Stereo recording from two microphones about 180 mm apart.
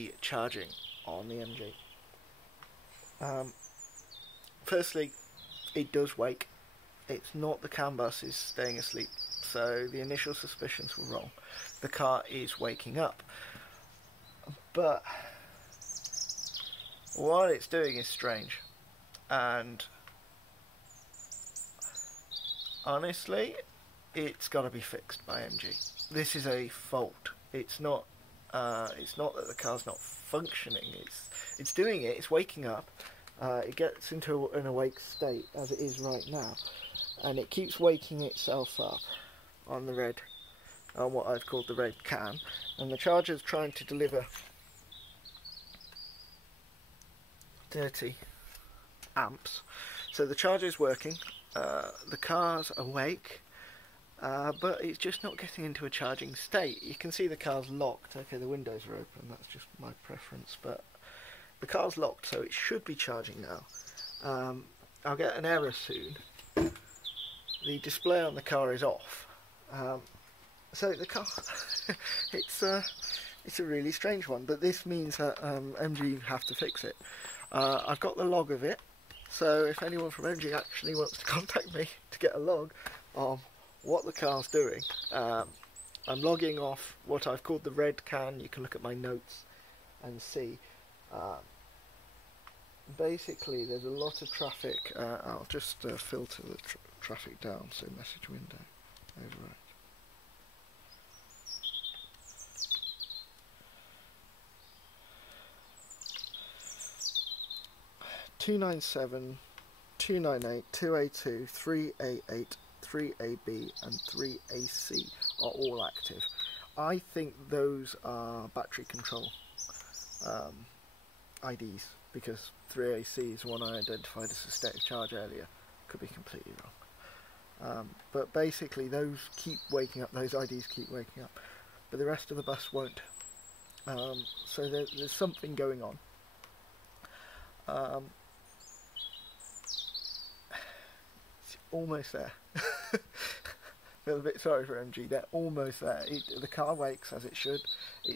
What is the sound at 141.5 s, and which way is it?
Speech, 5° left (ahead or behind).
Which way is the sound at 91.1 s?
Centre (ahead or behind).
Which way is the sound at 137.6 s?
5° left (ahead or behind).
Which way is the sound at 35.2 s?
30° right (ahead or behind).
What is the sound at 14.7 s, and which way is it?
Speech, 5° left (ahead or behind).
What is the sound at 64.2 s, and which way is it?
Speech, 15° left (ahead or behind).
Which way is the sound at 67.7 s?
5° right (ahead or behind).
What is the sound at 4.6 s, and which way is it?
Speech, 5° left (ahead or behind).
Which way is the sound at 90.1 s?
15° left (ahead or behind).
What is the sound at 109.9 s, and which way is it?
Speech, 20° left (ahead or behind).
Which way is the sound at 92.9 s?
10° left (ahead or behind).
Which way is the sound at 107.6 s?
20° left (ahead or behind).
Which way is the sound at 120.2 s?
5° left (ahead or behind).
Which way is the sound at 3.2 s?
10° left (ahead or behind).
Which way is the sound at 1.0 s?
10° right (ahead or behind).